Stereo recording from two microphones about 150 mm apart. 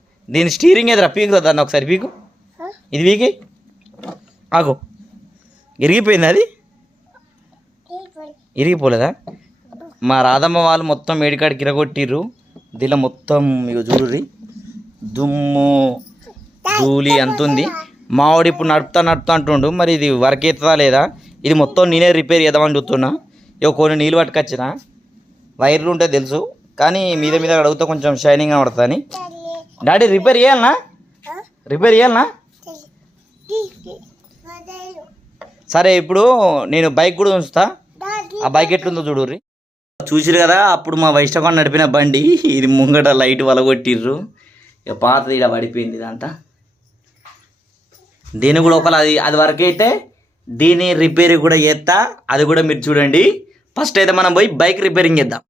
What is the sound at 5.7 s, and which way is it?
A man's voice, 10° right (ahead or behind).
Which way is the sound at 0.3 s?
Centre (ahead or behind).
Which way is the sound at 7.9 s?
5° right (ahead or behind).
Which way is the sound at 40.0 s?
15° right (ahead or behind).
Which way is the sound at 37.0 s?
Centre (ahead or behind).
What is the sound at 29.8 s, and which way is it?
Speech, 5° left (ahead or behind).